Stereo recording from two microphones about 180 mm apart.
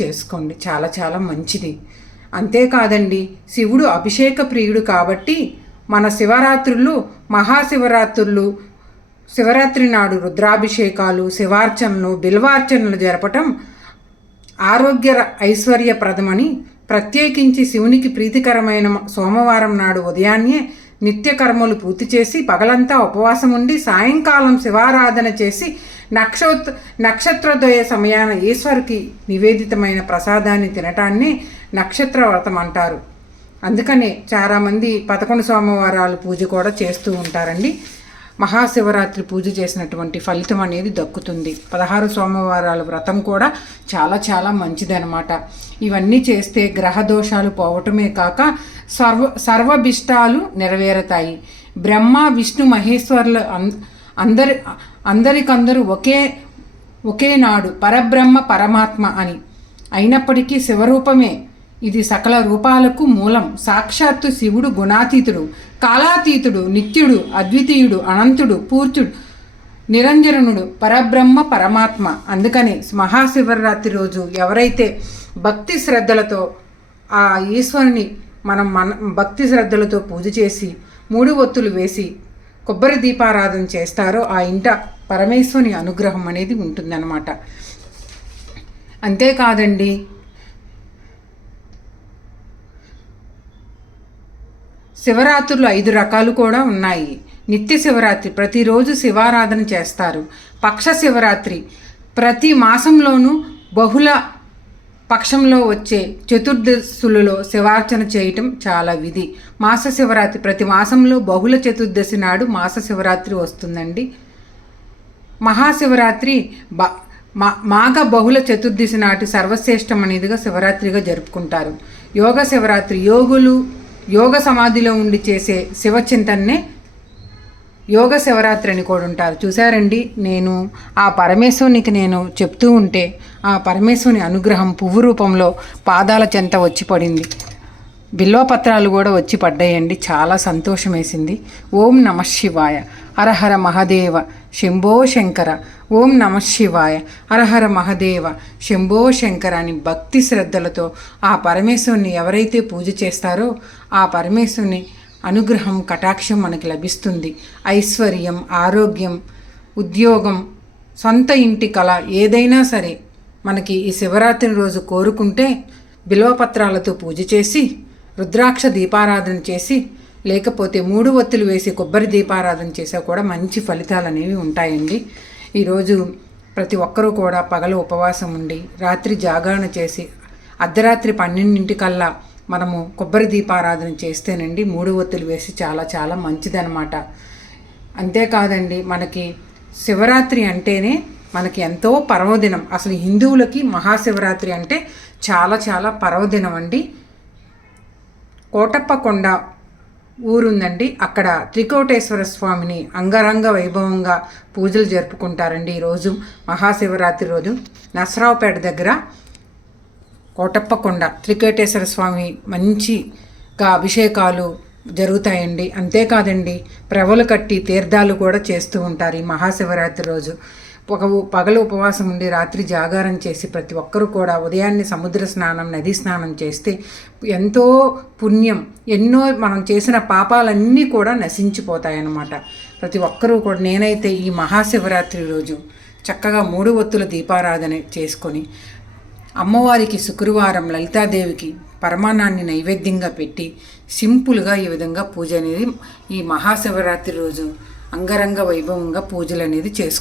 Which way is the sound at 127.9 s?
15° left (ahead or behind).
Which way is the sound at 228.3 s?
10° right (ahead or behind).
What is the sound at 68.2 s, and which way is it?
A woman's voice, 25° left (ahead or behind).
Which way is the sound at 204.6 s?
5° right (ahead or behind).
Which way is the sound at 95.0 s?
5° left (ahead or behind).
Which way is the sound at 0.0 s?
5° left (ahead or behind).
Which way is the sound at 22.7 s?
15° left (ahead or behind).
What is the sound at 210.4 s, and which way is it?
Speech, centre (ahead or behind).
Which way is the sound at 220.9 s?
Centre (ahead or behind).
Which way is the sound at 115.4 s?
10° left (ahead or behind).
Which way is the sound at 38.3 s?
Centre (ahead or behind).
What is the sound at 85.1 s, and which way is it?
A woman's voice, 10° left (ahead or behind).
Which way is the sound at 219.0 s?
15° right (ahead or behind).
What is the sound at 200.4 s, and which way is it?
A woman's voice, centre (ahead or behind).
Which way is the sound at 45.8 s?
25° left (ahead or behind).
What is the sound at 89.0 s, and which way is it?
A woman's voice, 10° left (ahead or behind).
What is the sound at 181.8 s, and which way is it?
A woman's voice, centre (ahead or behind).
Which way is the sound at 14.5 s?
15° left (ahead or behind).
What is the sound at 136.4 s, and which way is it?
A man's voice, 5° right (ahead or behind).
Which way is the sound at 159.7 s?
5° right (ahead or behind).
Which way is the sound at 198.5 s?
5° right (ahead or behind).